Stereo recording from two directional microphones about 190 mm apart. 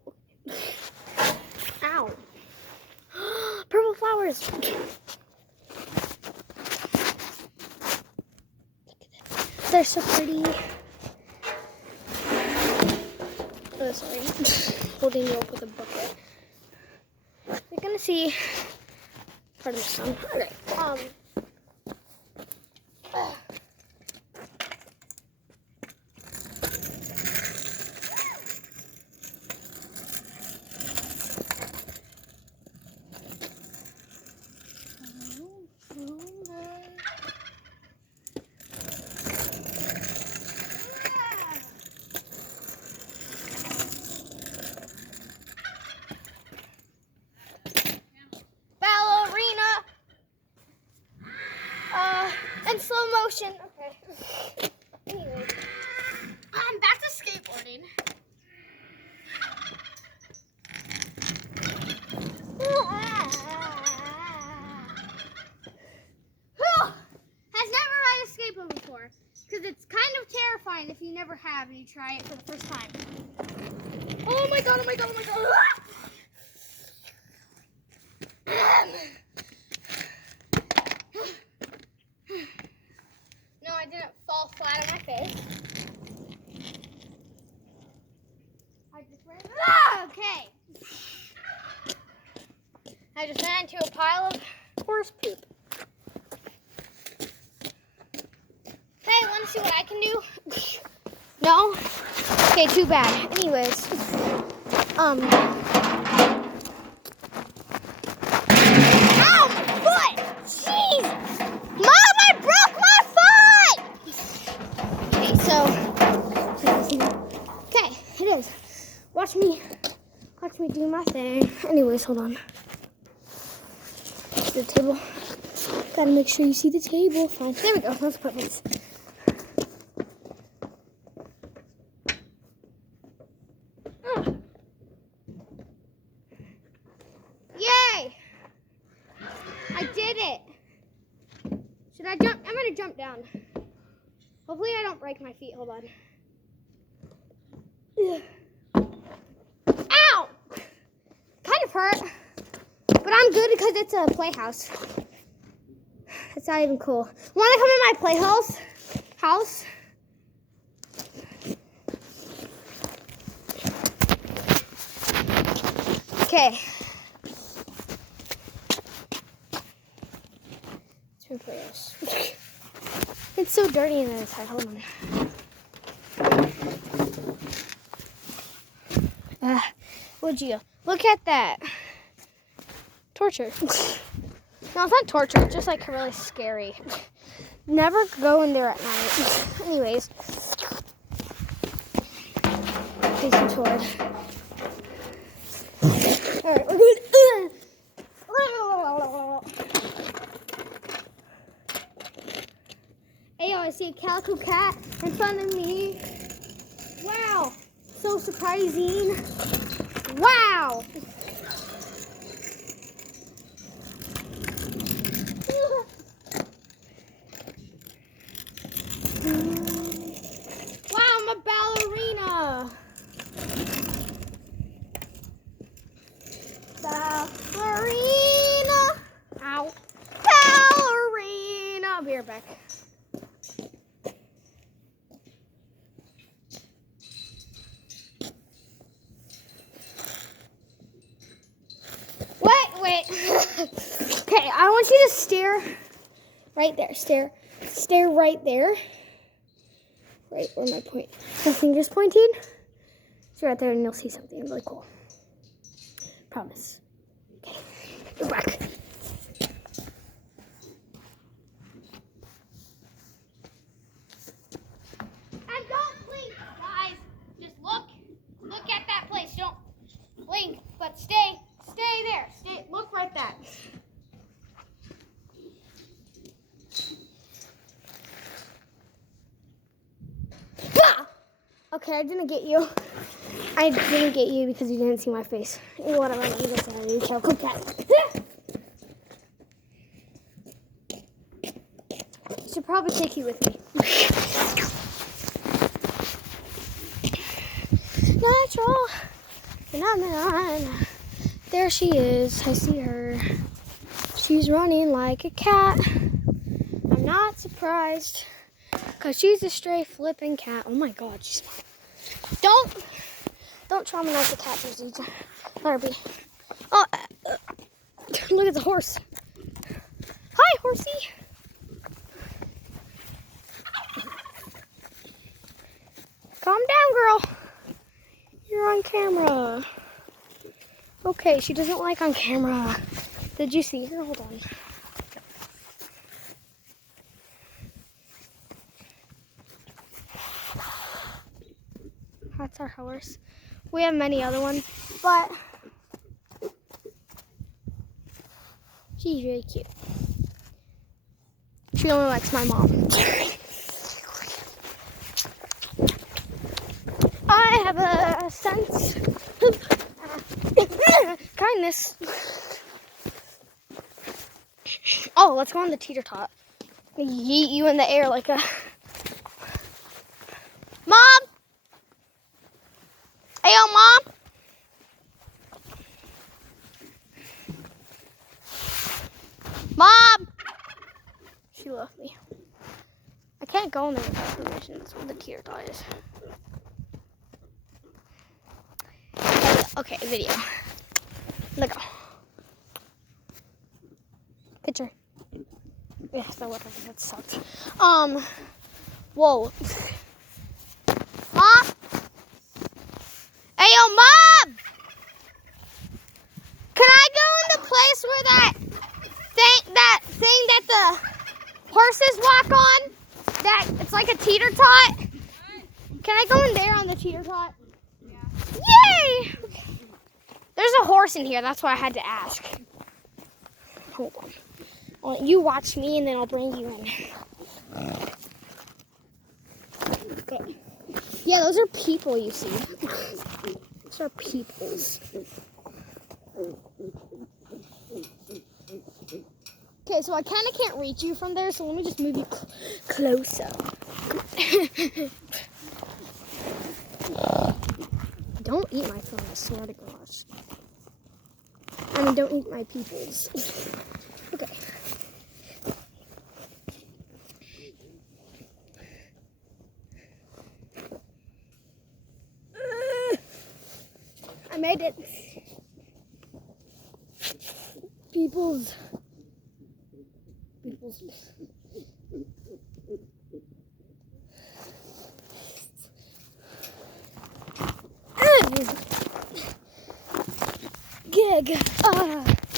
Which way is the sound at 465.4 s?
20° right (ahead or behind).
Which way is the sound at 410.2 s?
20° right (ahead or behind).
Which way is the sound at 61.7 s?
70° right (ahead or behind).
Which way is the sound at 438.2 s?
5° right (ahead or behind).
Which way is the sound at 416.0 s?
10° right (ahead or behind).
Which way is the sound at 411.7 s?
15° right (ahead or behind).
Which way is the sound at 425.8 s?
30° right (ahead or behind).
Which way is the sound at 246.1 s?
25° right (ahead or behind).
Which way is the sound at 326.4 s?
15° right (ahead or behind).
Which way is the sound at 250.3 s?
30° right (ahead or behind).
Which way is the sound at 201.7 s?
25° left (ahead or behind).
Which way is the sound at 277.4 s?
55° left (ahead or behind).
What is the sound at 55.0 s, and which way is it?
Horse, 45° right (ahead or behind).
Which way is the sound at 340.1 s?
35° left (ahead or behind).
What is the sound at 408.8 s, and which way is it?
Chicken, 35° right (ahead or behind).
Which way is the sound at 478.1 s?
20° right (ahead or behind).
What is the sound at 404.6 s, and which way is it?
Gobble, 45° right (ahead or behind).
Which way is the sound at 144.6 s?
15° right (ahead or behind).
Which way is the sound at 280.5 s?
40° left (ahead or behind).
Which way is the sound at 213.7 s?
15° right (ahead or behind).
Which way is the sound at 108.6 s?
55° right (ahead or behind).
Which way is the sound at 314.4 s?
20° right (ahead or behind).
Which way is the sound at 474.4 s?
20° right (ahead or behind).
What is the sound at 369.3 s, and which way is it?
Horse, 10° left (ahead or behind).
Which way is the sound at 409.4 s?
Centre (ahead or behind).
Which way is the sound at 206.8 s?
45° right (ahead or behind).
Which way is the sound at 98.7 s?
40° right (ahead or behind).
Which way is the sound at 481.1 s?
30° right (ahead or behind).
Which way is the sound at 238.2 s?
75° right (ahead or behind).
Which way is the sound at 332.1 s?
40° right (ahead or behind).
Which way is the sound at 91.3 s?
60° right (ahead or behind).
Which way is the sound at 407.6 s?
20° left (ahead or behind).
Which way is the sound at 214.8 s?
40° left (ahead or behind).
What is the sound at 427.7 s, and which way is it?
Dog, 15° left (ahead or behind).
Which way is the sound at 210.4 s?
10° left (ahead or behind).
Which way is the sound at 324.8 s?
65° left (ahead or behind).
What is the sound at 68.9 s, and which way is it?
A child's voice, 15° left (ahead or behind).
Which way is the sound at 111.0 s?
5° left (ahead or behind).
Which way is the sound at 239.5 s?
65° right (ahead or behind).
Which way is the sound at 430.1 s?
50° right (ahead or behind).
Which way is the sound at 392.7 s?
10° left (ahead or behind).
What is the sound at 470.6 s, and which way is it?
Speech, 25° right (ahead or behind).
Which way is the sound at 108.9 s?
40° right (ahead or behind).